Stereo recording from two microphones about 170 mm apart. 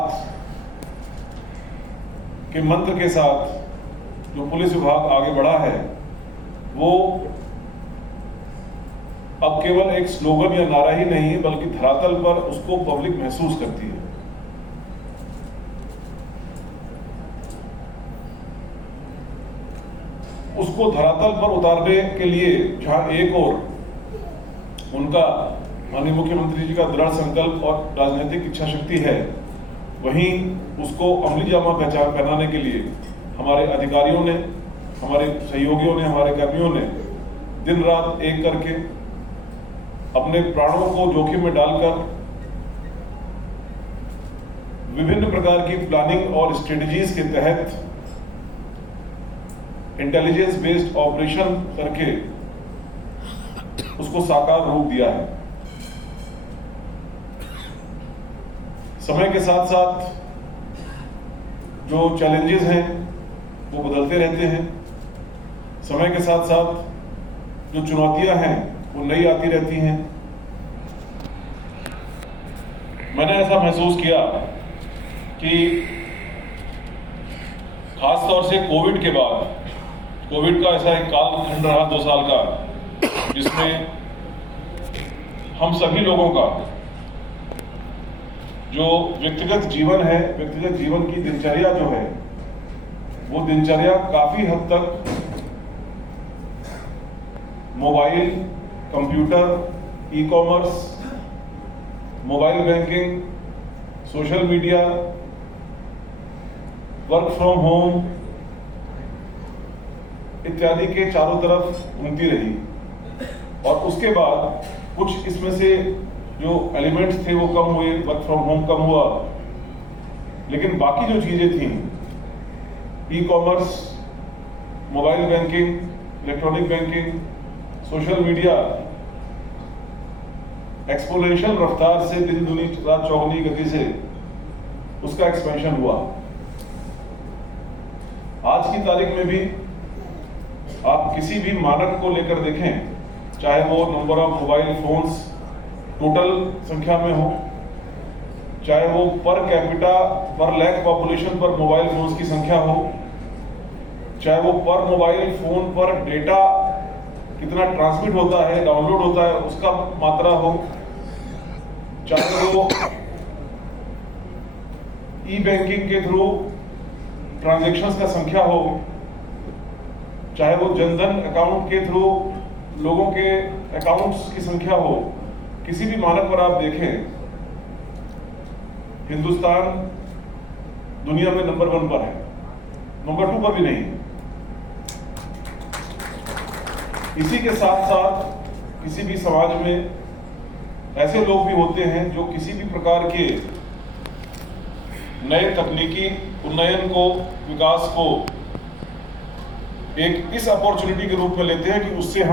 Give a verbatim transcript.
के मंत्र के साथ जो पुलिस विभाग आगे बढ़ा है वो अब केवल एक स्लोगन या नारा ही नहीं है, बल्कि धरातल पर उसको पब्लिक महसूस करती है। उसको धरातल पर उतारने के लिए जहां एक और उनका माननीय मुख्यमंत्री जी का दृढ़ संकल्प और राजनीतिक इच्छा शक्ति है, वहीं उसको अमली जामा पहचान पहनाने के लिए हमारे अधिकारियों ने, हमारे सहयोगियों ने, हमारे कर्मियों ने दिन रात एक करके अपने प्राणों को जोखिम में डालकर विभिन्न प्रकार की प्लानिंग और स्ट्रेटजीज के तहत इंटेलिजेंस बेस्ड ऑपरेशन करके उसको साकार रूप दिया है। समय के साथ साथ जो चैलेंजेस हैं वो बदलते रहते हैं, समय के साथ साथ जो चुनौतियां हैं वो नई आती रहती हैं। मैंने ऐसा महसूस किया कि खासतौर से कोविड के बाद, कोविड का ऐसा एक कालखंड रहा दो साल का, जिसमें हम सभी लोगों का जो व्यक्तिगत जीवन है, व्यक्तिगत जीवन की दिनचर्या जो है, वो दिनचर्या काफी हद तक mobile, computer, e commerce, mobile banking, social media, work from home इत्यादि के चारों तरफ घूमती रही। और उसके बाद कुछ इसमें से जो एलिमेंट्स थे वो कम हुए, वर्क फ्रॉम होम कम हुआ, लेकिन बाकी जो चीजें थी, e commerce, mobile banking, electronic banking, social media exponential रफ्तार से दिन दुनी रात चौगुनी गति से उसका एक्सपेंशन हुआ। आज की तारीख में भी आप किसी भी मानक को लेकर देखें, चाहे वो number of mobile phones total संख्या में हो, चाहे वो पर कैपिटा पर लैख पॉपुलेशन पर मोबाइल फोन्स की संख्या हो, चाहे वो पर मोबाइल फोन पर डेटा कितना ट्रांसमिट होता है, डाउनलोड होता है, उसका मात्रा हो, चाहे वो ई बैंकिंग के थ्रू ट्रांजैक्शंस का संख्या हो, चाहे वो जनधन अकाउंट के थ्रू लोगों के अकाउंट्स की संख्या हो, किसी भी मानक पर आप देखें, हिंदुस्तान दुनिया में नंबर वन पर है, नंबर टू पर भी नहीं। इसी के साथ साथ किसी भी समाज में ऐसे लोग भी होते हैं जो किसी भी प्रकार के नए तकनीकी उन्नयन को, विकास को एक इस अपॉर्चुनिटी के रूप में लेते हैं कि उससे हम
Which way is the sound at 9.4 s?
50° left (ahead or behind).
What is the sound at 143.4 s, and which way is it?
A man's voice, 45° left (ahead or behind).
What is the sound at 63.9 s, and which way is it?
A man's voice, 50° left (ahead or behind).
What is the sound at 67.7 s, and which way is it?
A man's voice, 50° left (ahead or behind).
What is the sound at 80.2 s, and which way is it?
A man's voice, 60° left (ahead or behind).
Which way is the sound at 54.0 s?
50° left (ahead or behind).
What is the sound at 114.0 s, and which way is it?
A man's voice, 45° left (ahead or behind).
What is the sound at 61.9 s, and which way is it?
A man's voice, 50° left (ahead or behind).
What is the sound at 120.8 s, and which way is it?
A man's voice, 50° left (ahead or behind).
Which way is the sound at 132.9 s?
45° left (ahead or behind).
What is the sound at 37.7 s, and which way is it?
A man's voice, 50° left (ahead or behind).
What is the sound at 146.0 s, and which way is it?
A man's voice, 45° left (ahead or behind).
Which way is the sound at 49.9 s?
50° left (ahead or behind).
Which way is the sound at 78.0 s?
60° left (ahead or behind).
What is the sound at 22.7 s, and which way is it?
A man's voice, 50° left (ahead or behind).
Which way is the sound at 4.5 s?
50° left (ahead or behind).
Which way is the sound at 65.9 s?
50° left (ahead or behind).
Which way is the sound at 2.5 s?
50° left (ahead or behind).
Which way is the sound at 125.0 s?
50° left (ahead or behind).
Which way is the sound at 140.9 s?
45° left (ahead or behind).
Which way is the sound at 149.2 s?
45° left (ahead or behind).